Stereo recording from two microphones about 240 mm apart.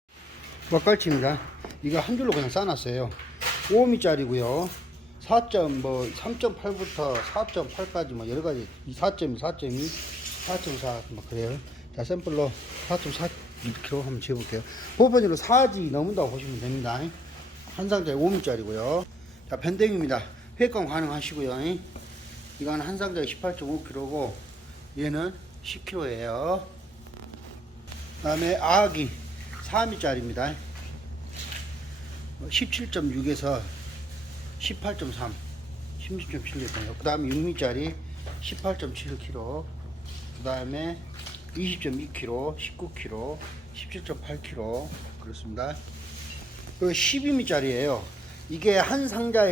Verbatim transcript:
왁갈치입니다. 이거 한 줄로 그냥 싸놨어요. 오 미터짜리고요. 사 점 뭐 삼 점 팔부터 사 점 팔까지 뭐 여러 가지 사 점 이, 사 점 이, 사 점 사 뭐 그래요. 자, 샘플로 사 점 사 이렇게 한번 재볼게요. 보편적으로 사 지 넘는다고 보시면 됩니다. 한 상자에 오 미터짜리고요. 자, 밴댕입니다. 회권 가능하시고요. 이건 한 상자에 십팔 점 오 킬로그램고 얘는 십 킬로그램예요. 그 다음에 아기 사 미터짜리입니다. 십칠 점 육에서 십팔 점 삼, 십육 점 칠이고요. 그 다음에 육 미터짜리 십팔 점 칠 킬로그램, 그 다음에 이십 점 이 킬로그램, 십구 킬로그램, 십칠 점 팔 킬로그램 그렇습니다. 그 십이 미터짜리예요. 이게 한 상자에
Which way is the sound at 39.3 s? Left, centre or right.
Centre.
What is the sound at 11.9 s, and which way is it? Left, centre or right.
Speech, centre.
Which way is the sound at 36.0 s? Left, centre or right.
Centre.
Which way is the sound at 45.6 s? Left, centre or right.
Centre.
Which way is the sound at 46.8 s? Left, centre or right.
Centre.